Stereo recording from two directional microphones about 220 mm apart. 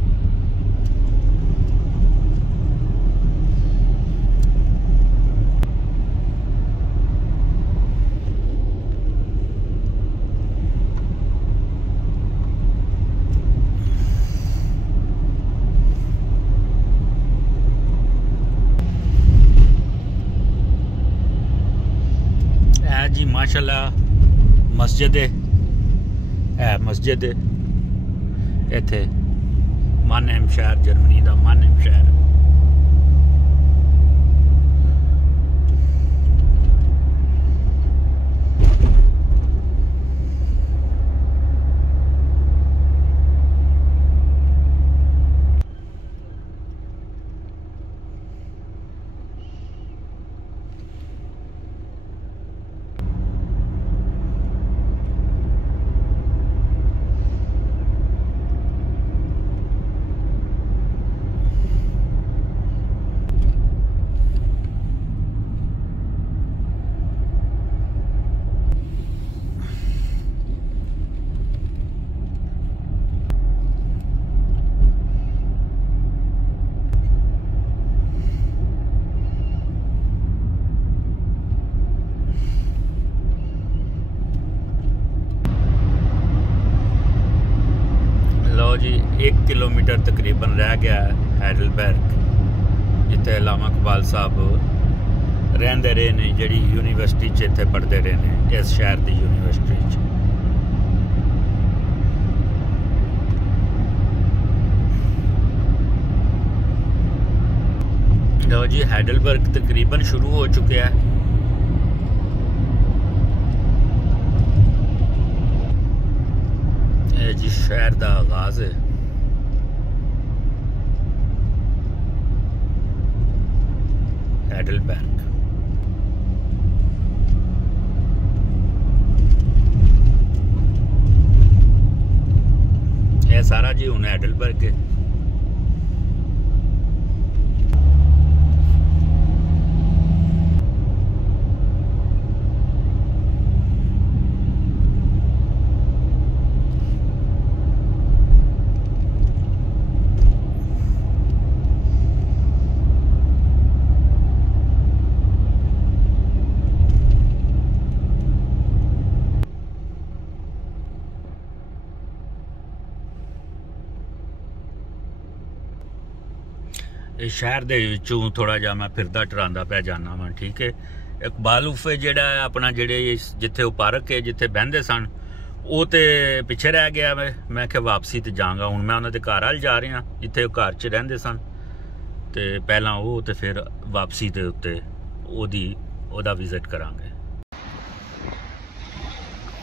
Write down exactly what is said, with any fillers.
जी माशाल्लाह मस्जिद है मस्जिद इत्थे मानहेम शहर जर्मनी का मानहेम शहर जी एक किलोमीटर तकरीबन रह गया है हैडलबर्ग जिथे अल्लामा इकबाल साहब रहंदे रहे ने जिहड़ी यूनीवर्सिटी च इत्थे पढ़ते रहे ने इस शहर की यूनीवर्सिटी च। लो जी हैडलबर्ग तकरीबन शुरू हो चुका है। जी शहर का आगाज है। हैडलबर्ग ये सारा जी हुण हैडलबर्ग है। शहर दे विचों थोड़ा जा मैं फिरदा टरांदा पै जाना वा। ठीक है इकबाल उफे जेड़ा है अपना जेड़े जिथे पार्क है जिथे बहंदे सन वो तो पिछे रह गया। मैं मैं क्या वापसी तो जाऊँगा हूँ मैं उन्होंने घर हल जा रहा जिथे घर च रहिंदे सन तो पहला वो तो फिर वापसी के उत्ते ओदी ओदा विजिट करांगे।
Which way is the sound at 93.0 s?
10° left (ahead or behind).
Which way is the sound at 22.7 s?
15° left (ahead or behind).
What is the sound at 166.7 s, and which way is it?
Speech, 5° left (ahead or behind).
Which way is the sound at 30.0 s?
5° left (ahead or behind).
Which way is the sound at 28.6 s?
15° left (ahead or behind).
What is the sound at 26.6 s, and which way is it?
Speech, 15° left (ahead or behind).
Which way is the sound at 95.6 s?
15° left (ahead or behind).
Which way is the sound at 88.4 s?
10° left (ahead or behind).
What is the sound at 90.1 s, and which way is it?
Speech, 15° left (ahead or behind).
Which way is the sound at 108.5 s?
10° left (ahead or behind).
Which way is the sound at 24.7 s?
25° left (ahead or behind).